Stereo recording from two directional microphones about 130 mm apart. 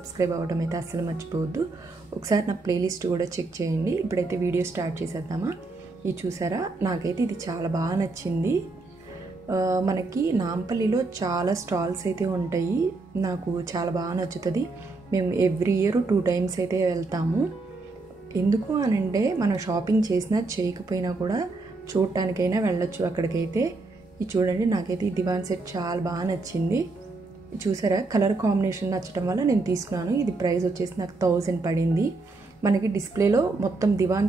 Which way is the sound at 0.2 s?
25° right (ahead or behind).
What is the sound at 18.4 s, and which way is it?
Speech, 25° right (ahead or behind).